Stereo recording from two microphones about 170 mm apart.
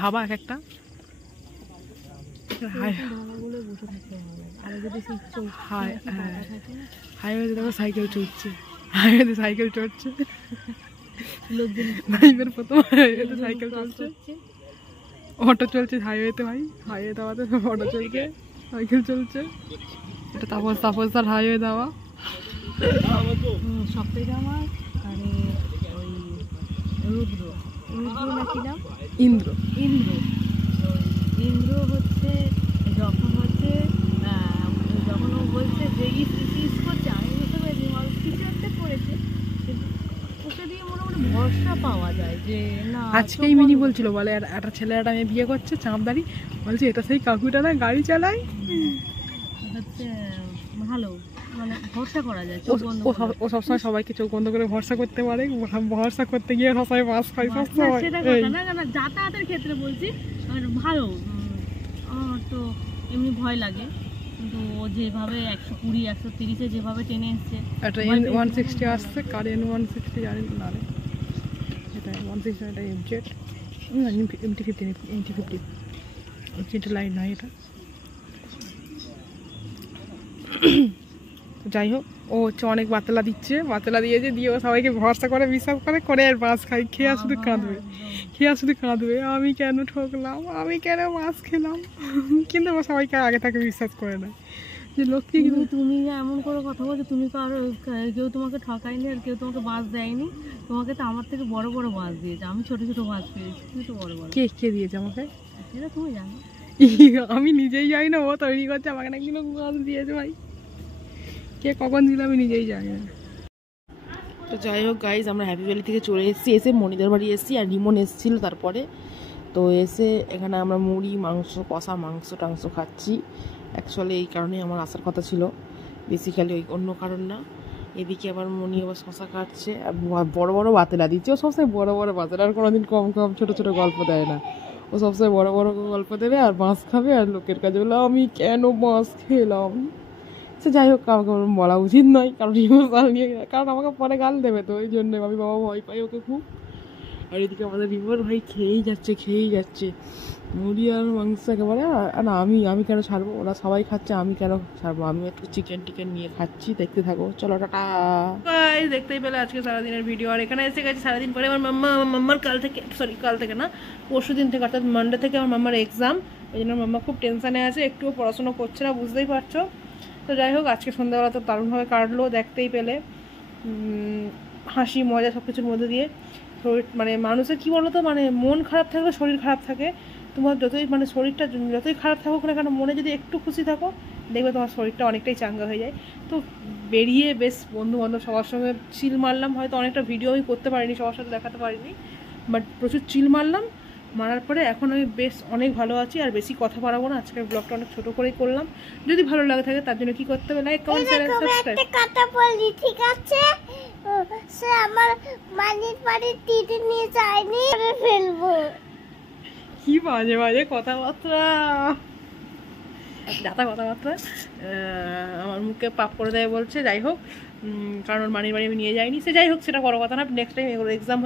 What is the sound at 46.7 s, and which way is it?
Speech, 15° right (ahead or behind).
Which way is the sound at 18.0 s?
35° right (ahead or behind).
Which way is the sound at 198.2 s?
5° left (ahead or behind).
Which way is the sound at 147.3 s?
20° left (ahead or behind).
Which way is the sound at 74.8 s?
15° right (ahead or behind).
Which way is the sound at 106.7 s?
15° right (ahead or behind).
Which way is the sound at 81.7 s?
5° right (ahead or behind).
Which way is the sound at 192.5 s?
5° left (ahead or behind).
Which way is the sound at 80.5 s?
40° right (ahead or behind).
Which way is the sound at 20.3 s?
20° right (ahead or behind).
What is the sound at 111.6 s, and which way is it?
Speech, 10° left (ahead or behind).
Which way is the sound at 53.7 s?
10° right (ahead or behind).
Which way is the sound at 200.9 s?
10° right (ahead or behind).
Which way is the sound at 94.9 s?
15° right (ahead or behind).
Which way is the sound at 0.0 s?
5° right (ahead or behind).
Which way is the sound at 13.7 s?
25° right (ahead or behind).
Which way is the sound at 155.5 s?
35° left (ahead or behind).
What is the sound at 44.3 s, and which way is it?
Speech, 15° right (ahead or behind).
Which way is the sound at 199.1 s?
Centre (ahead or behind).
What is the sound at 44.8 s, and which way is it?
Speech, 5° left (ahead or behind).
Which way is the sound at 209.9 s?
5° right (ahead or behind).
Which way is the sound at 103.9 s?
15° right (ahead or behind).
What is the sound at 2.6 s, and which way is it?
Speech, 5° left (ahead or behind).